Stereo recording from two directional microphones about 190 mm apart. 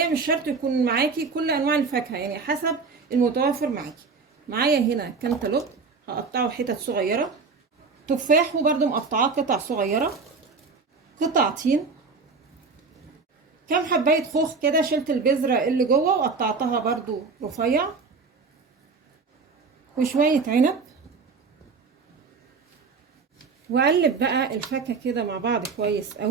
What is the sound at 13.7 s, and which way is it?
A woman's voice, 45° right (ahead or behind).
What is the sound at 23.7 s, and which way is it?
Speech, 60° right (ahead or behind).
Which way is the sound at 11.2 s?
45° right (ahead or behind).